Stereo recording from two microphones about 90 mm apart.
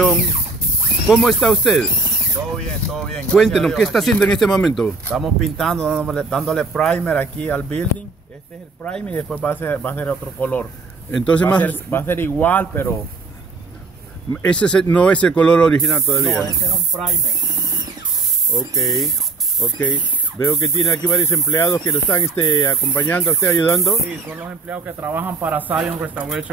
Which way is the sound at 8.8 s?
15° left (ahead or behind).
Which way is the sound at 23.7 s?
35° left (ahead or behind).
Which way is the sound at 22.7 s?
25° left (ahead or behind).